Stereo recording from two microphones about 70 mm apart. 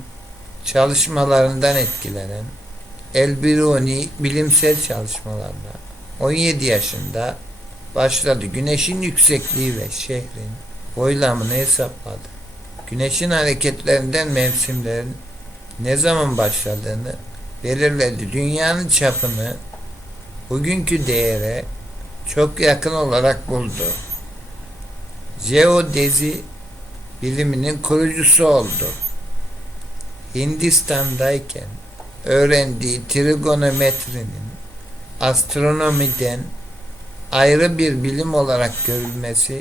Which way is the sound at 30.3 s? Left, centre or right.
Centre.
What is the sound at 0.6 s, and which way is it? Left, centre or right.
Speech, centre.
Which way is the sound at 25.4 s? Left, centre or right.
Centre.